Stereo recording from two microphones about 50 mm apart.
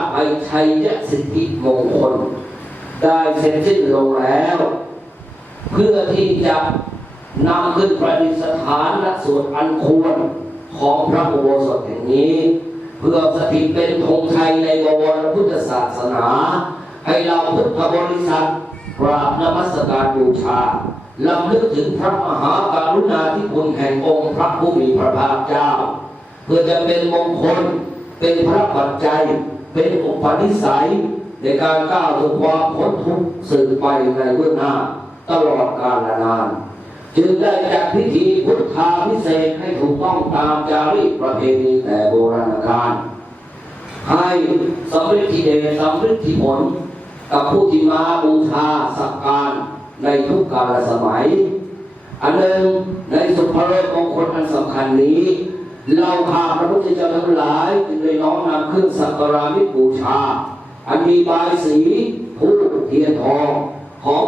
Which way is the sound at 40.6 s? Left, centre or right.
Right.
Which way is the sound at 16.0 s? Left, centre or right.
Centre.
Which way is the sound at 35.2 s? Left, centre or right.
Centre.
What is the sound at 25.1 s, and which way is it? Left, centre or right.
Music, centre.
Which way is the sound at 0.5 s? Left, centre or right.
Right.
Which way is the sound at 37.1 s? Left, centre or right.
Right.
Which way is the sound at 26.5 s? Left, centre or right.
Centre.